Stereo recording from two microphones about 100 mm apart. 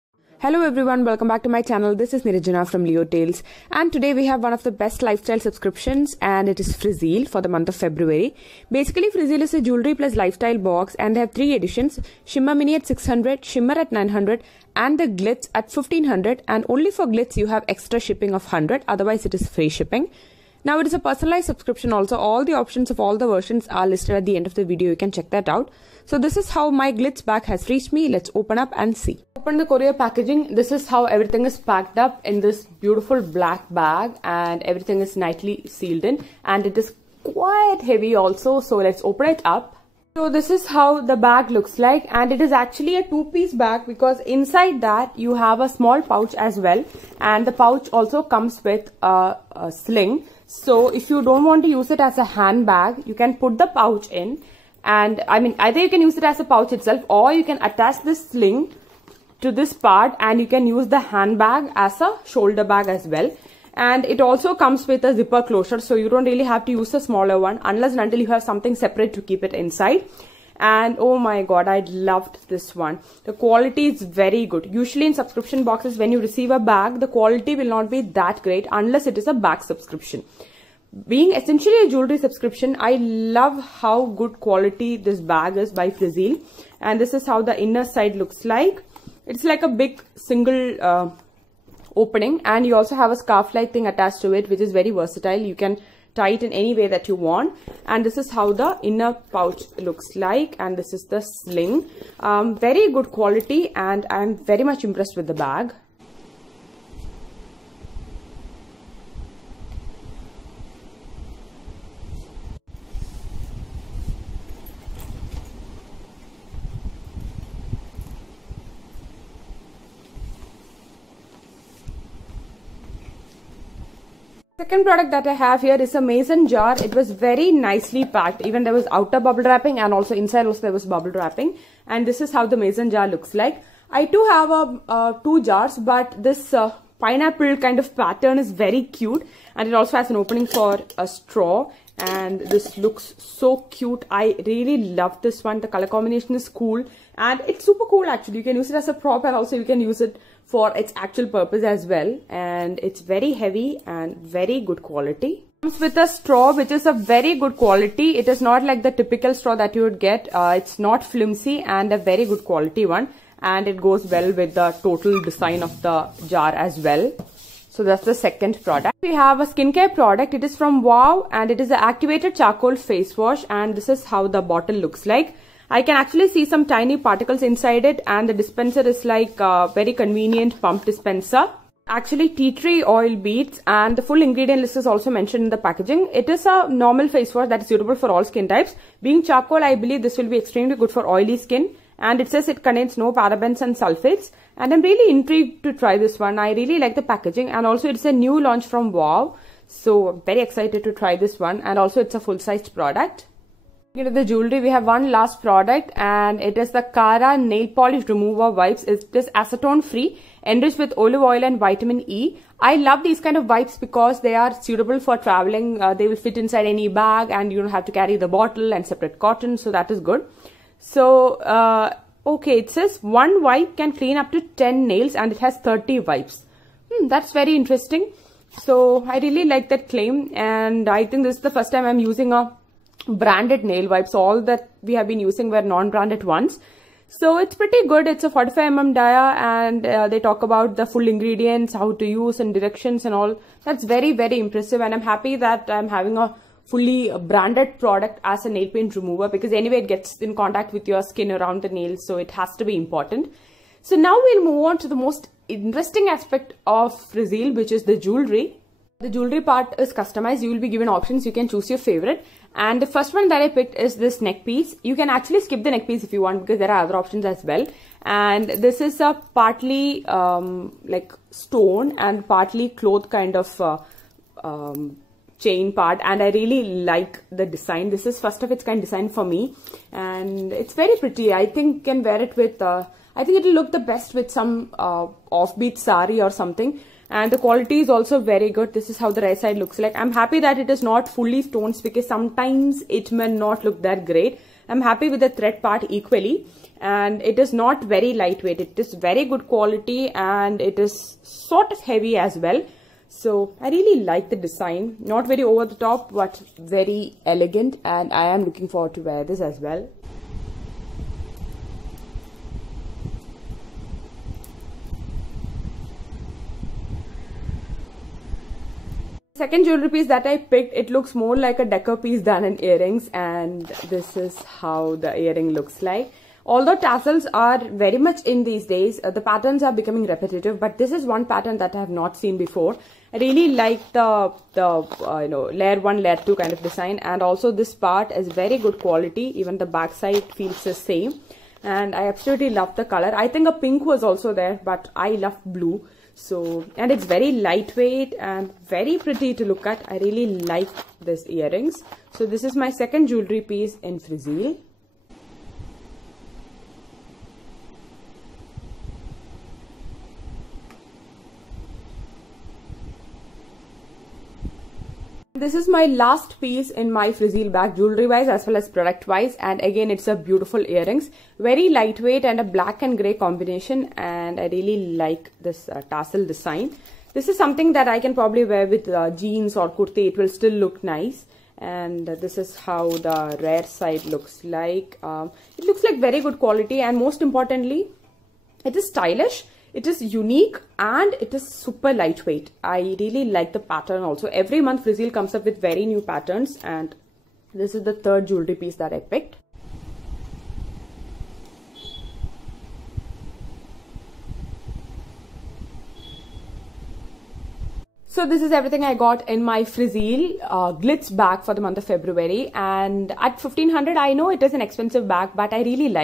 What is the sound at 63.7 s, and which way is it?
A woman's voice, 15° right (ahead or behind).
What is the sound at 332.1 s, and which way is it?
A woman's voice, 20° left (ahead or behind).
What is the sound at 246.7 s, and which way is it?
Speech, 45° left (ahead or behind).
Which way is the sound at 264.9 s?
20° left (ahead or behind).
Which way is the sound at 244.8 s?
10° left (ahead or behind).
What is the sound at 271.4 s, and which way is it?
A woman's voice, 45° left (ahead or behind).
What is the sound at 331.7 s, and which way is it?
Speech, 40° left (ahead or behind).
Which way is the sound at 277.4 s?
15° left (ahead or behind).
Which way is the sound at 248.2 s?
10° left (ahead or behind).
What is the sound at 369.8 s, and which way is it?
A woman's voice, 5° left (ahead or behind).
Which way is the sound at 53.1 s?
25° right (ahead or behind).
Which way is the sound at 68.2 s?
15° left (ahead or behind).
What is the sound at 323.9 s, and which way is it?
A woman's voice, 10° left (ahead or behind).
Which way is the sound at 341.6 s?
15° left (ahead or behind).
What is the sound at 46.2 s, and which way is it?
Speech, 30° right (ahead or behind).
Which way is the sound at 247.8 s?
20° left (ahead or behind).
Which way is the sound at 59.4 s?
15° right (ahead or behind).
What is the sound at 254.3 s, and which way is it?
Speech, centre (ahead or behind).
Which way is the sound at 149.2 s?
30° left (ahead or behind).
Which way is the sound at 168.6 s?
5° right (ahead or behind).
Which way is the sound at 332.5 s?
5° left (ahead or behind).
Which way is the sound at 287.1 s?
Centre (ahead or behind).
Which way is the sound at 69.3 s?
5° right (ahead or behind).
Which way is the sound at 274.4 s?
10° left (ahead or behind).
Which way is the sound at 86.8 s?
15° right (ahead or behind).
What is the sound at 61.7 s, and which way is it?
A woman's voice, centre (ahead or behind).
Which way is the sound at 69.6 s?
20° right (ahead or behind).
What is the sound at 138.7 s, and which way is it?
A woman's voice, centre (ahead or behind).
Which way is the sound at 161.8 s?
10° right (ahead or behind).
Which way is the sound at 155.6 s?
15° right (ahead or behind).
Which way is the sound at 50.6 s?
50° right (ahead or behind).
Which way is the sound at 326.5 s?
10° left (ahead or behind).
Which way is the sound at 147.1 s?
25° left (ahead or behind).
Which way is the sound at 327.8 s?
30° left (ahead or behind).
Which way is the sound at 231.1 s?
10° right (ahead or behind).